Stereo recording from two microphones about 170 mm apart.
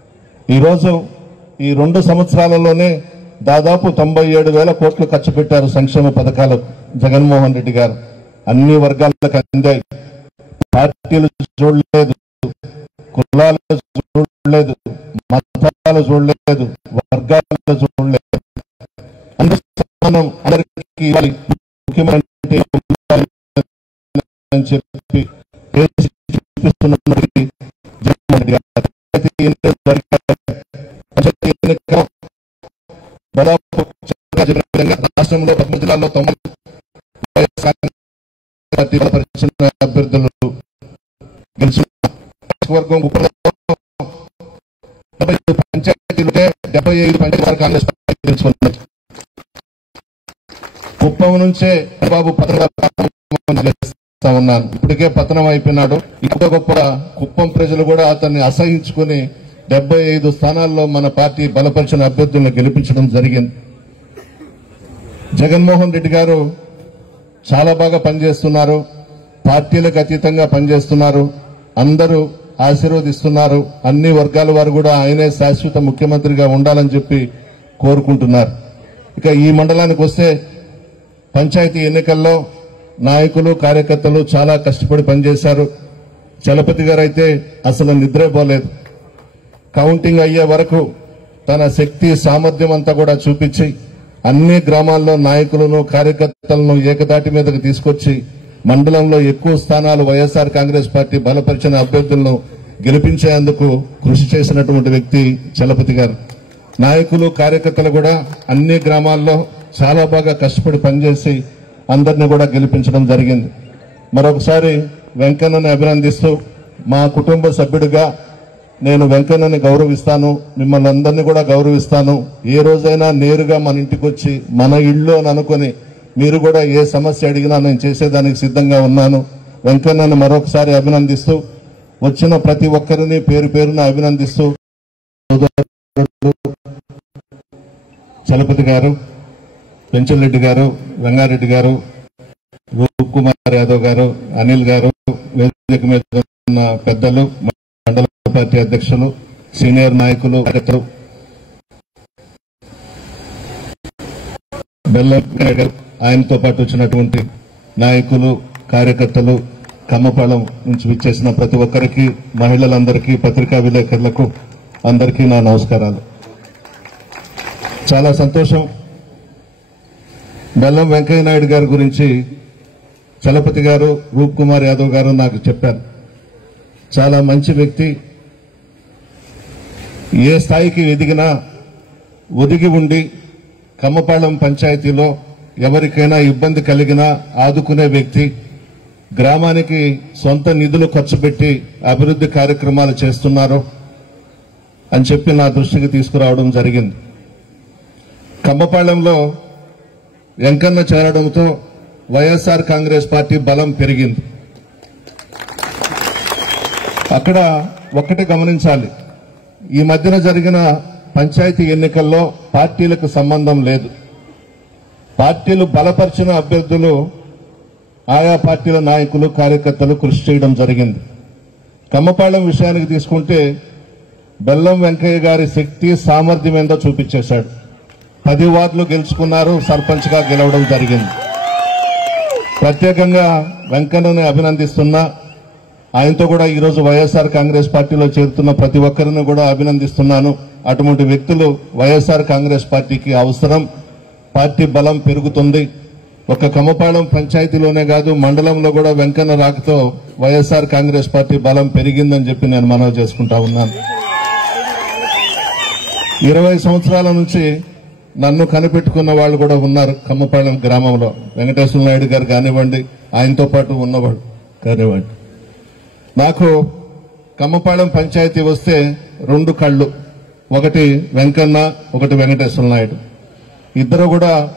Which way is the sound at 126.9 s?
45° right (ahead or behind).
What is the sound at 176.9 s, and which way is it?
A man's voice, 60° right (ahead or behind).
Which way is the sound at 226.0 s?
40° right (ahead or behind).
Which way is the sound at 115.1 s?
55° right (ahead or behind).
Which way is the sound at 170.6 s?
75° right (ahead or behind).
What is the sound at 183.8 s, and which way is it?
A man's voice, 65° right (ahead or behind).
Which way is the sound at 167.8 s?
65° right (ahead or behind).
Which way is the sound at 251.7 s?
65° right (ahead or behind).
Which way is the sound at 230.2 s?
25° right (ahead or behind).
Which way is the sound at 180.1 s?
65° right (ahead or behind).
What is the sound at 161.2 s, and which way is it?
A man's voice, 65° right (ahead or behind).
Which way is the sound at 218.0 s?
50° right (ahead or behind).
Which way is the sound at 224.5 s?
50° right (ahead or behind).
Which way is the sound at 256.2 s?
65° right (ahead or behind).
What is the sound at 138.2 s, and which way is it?
A man's voice, 60° right (ahead or behind).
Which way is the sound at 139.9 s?
75° right (ahead or behind).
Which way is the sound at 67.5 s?
65° right (ahead or behind).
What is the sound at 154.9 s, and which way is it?
A man's voice, 70° right (ahead or behind).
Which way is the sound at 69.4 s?
70° right (ahead or behind).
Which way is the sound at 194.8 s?
70° right (ahead or behind).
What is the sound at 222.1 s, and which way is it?
A man's voice, 45° right (ahead or behind).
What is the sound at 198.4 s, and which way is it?
A man's voice, 70° right (ahead or behind).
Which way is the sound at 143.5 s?
75° right (ahead or behind).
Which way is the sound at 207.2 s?
60° right (ahead or behind).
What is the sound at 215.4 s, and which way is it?
A man's voice, 55° right (ahead or behind).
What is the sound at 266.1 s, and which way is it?
A man's voice, 70° right (ahead or behind).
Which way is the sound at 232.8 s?
55° right (ahead or behind).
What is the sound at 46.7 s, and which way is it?
A man's voice, 65° right (ahead or behind).